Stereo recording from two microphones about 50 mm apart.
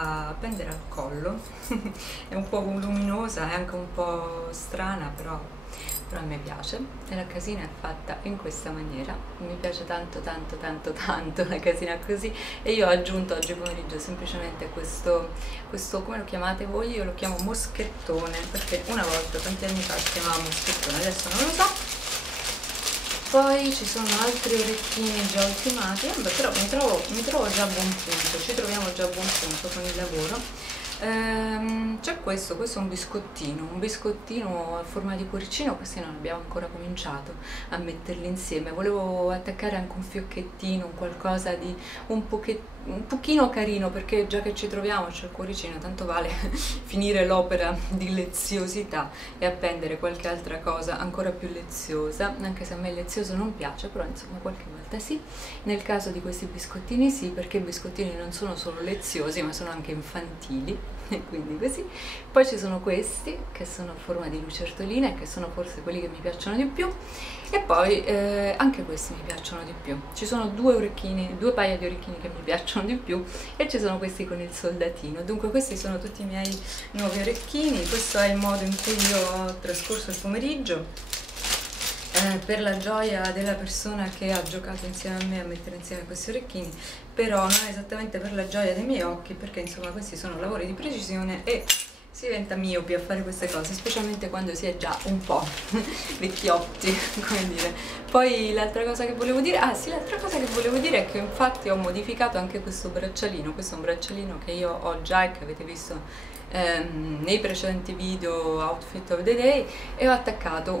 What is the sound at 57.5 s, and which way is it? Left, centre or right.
A woman's voice, centre.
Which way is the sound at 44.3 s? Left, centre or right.
Centre.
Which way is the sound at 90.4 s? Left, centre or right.
Centre.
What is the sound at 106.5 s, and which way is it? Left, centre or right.
Speech, centre.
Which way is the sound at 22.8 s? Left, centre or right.
Centre.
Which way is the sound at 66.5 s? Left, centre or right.
Centre.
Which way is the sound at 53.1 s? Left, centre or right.
Centre.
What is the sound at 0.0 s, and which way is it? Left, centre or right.
A woman's voice, centre.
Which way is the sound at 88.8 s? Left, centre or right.
Centre.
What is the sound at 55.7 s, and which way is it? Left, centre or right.
Speech, centre.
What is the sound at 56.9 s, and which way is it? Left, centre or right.
A woman's voice, centre.